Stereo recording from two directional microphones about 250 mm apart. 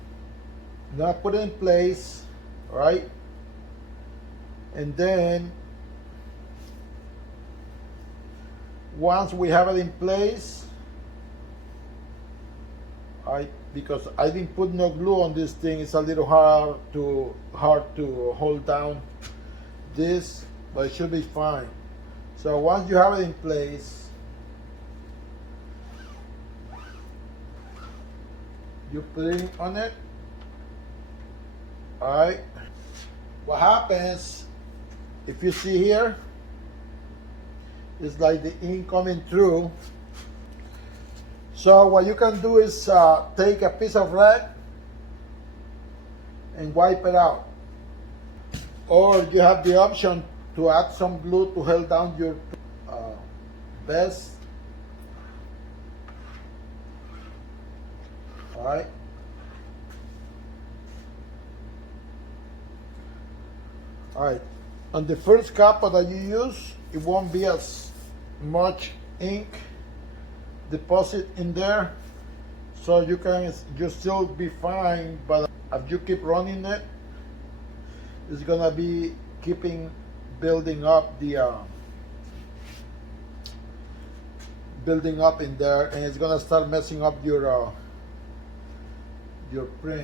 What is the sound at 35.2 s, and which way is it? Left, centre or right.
Speech, centre.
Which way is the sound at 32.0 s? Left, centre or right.
Centre.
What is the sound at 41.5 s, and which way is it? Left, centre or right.
Speech, right.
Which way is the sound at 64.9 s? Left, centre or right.
Centre.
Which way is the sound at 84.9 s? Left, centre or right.
Centre.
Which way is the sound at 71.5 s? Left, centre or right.
Centre.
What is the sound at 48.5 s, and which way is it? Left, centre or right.
A man's voice, right.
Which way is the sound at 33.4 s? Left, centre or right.
Right.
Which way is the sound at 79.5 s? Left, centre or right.
Centre.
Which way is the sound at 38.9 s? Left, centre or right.
Centre.